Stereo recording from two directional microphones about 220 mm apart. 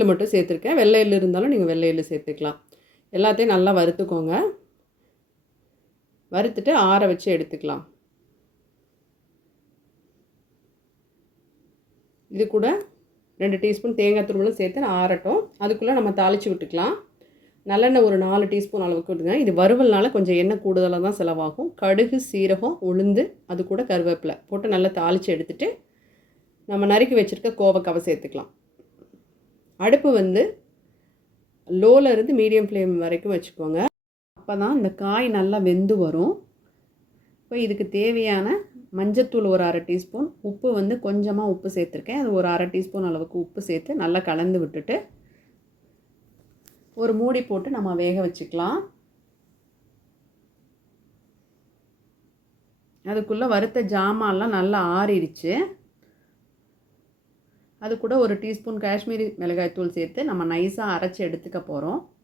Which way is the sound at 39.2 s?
35° right (ahead or behind).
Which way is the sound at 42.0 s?
10° right (ahead or behind).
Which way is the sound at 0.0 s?
35° right (ahead or behind).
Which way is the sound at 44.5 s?
35° right (ahead or behind).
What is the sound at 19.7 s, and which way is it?
Speech, 35° right (ahead or behind).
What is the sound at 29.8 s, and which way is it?
Speech, 35° right (ahead or behind).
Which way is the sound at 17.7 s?
10° right (ahead or behind).